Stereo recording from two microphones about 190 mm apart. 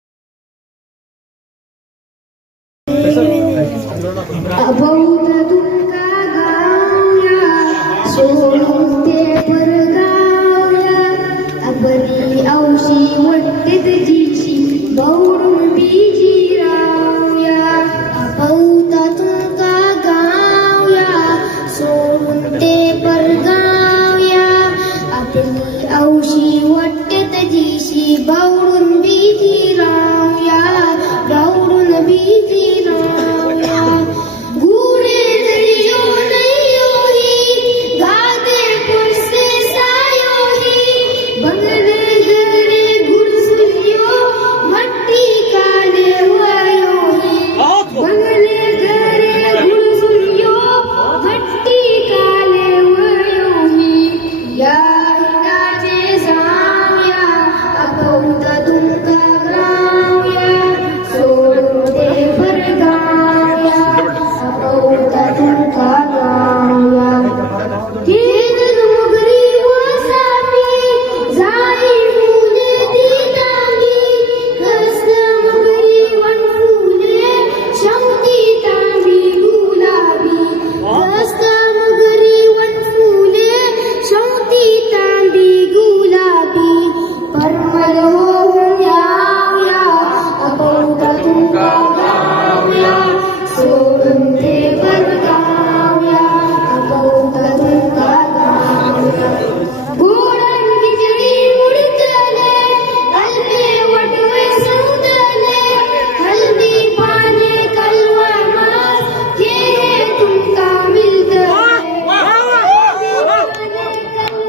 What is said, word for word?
बहुत तुमका गाऊया सोडून ते परगाऊया बरी औशी वाटते जीची बहुडून बीजी राऊया बहुत तुमका गाऊया सोडून ते परगाऊया आपली औशी वाटते जीशी बहुडून बीजी राऊया बहुडून बीजी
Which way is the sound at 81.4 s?
60° right (ahead or behind).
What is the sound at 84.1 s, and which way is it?
Child singing, 55° right (ahead or behind).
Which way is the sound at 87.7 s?
25° right (ahead or behind).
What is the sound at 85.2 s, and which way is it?
Music, 50° right (ahead or behind).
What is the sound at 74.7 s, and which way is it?
Child singing, 25° right (ahead or behind).